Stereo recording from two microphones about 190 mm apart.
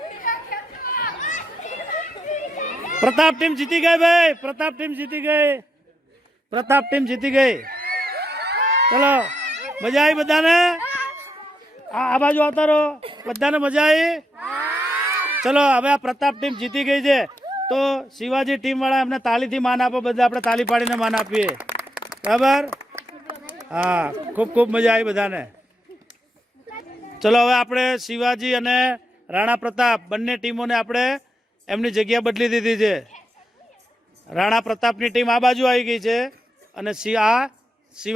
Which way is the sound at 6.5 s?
20° right (ahead or behind).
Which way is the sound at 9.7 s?
Centre (ahead or behind).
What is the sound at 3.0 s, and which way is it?
A man's voice, centre (ahead or behind).